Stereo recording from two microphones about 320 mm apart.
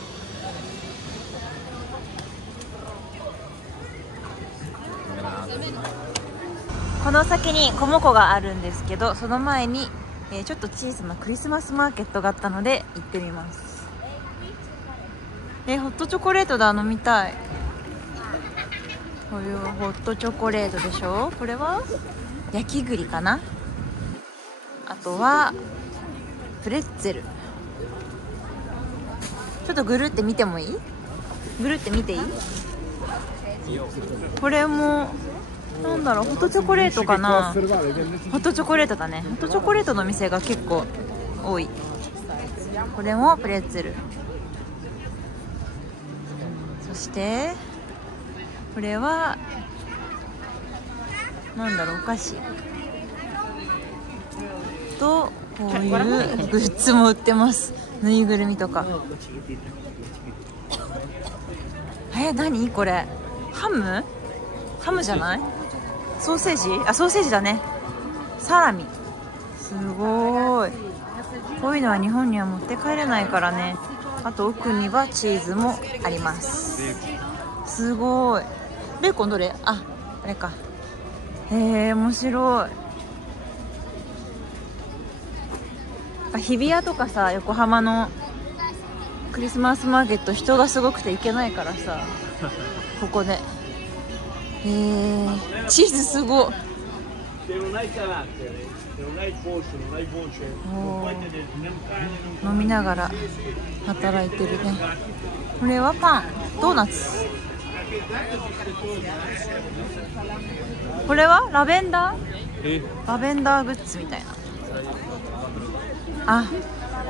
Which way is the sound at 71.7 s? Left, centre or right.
Centre.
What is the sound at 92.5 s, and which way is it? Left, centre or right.
Neigh, right.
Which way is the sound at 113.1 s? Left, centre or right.
Centre.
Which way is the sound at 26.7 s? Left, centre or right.
Centre.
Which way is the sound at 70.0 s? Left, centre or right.
Centre.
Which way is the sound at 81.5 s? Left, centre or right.
Centre.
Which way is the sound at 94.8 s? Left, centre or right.
Centre.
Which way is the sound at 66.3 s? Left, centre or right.
Centre.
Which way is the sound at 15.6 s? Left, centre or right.
Centre.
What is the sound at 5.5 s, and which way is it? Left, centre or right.
Chatter, right.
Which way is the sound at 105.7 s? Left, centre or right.
Centre.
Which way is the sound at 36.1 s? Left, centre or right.
Centre.